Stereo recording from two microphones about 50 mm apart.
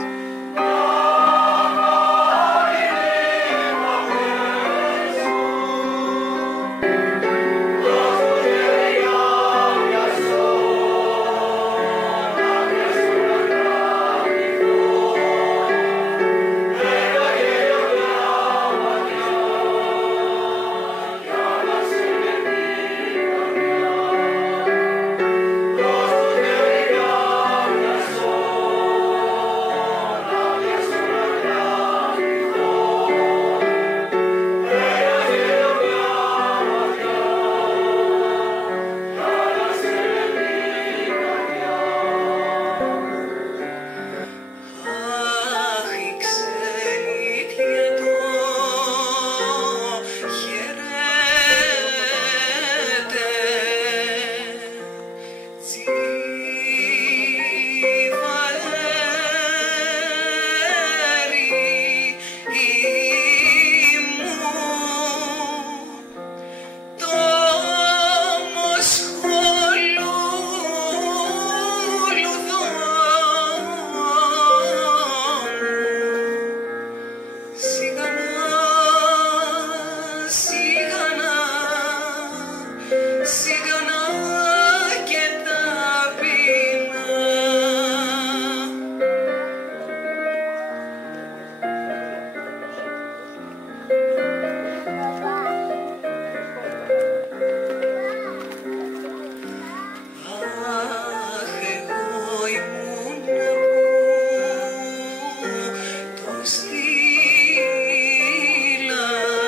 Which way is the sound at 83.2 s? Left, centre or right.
Left.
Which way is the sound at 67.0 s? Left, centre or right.
Left.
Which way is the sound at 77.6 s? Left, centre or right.
Left.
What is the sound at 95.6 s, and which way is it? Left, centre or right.
Music, centre.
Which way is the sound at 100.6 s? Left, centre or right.
Left.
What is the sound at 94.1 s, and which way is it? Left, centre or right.
Music, centre.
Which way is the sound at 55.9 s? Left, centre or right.
Centre.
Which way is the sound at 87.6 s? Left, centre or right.
Left.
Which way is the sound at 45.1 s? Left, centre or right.
Left.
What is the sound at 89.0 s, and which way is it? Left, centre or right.
Music, centre.